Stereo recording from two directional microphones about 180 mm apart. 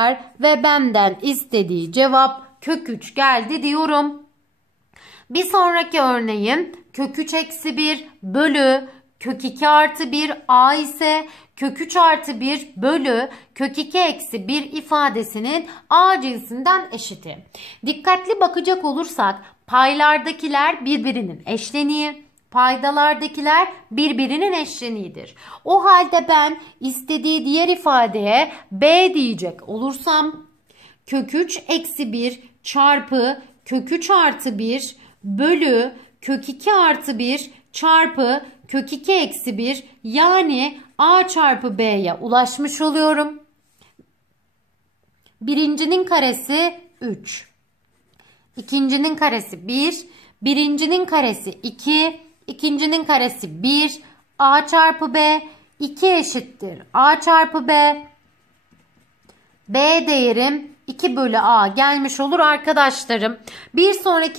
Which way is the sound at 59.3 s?
20° right (ahead or behind).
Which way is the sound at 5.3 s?
10° right (ahead or behind).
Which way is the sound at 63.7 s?
20° right (ahead or behind).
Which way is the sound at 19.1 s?
5° right (ahead or behind).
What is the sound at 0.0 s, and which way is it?
A woman's voice, 25° right (ahead or behind).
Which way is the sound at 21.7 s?
10° right (ahead or behind).